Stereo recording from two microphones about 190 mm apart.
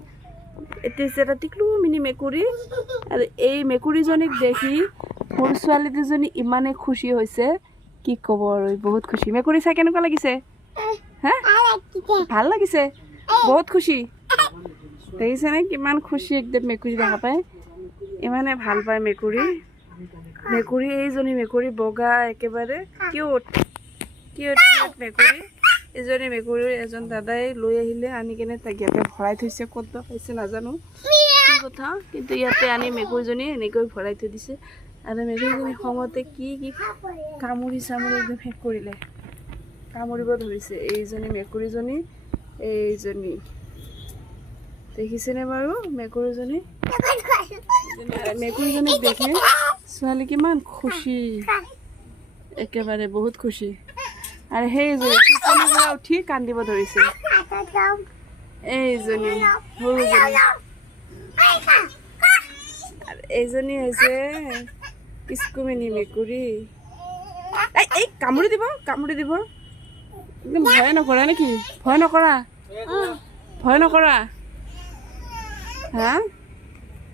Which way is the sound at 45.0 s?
10° left (ahead or behind).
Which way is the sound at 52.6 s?
30° right (ahead or behind).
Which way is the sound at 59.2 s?
50° left (ahead or behind).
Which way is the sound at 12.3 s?
15° right (ahead or behind).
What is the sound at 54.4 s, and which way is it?
A child's voice, 10° right (ahead or behind).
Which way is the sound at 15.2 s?
15° right (ahead or behind).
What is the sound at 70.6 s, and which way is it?
Speech, 40° right (ahead or behind).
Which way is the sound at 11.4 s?
20° right (ahead or behind).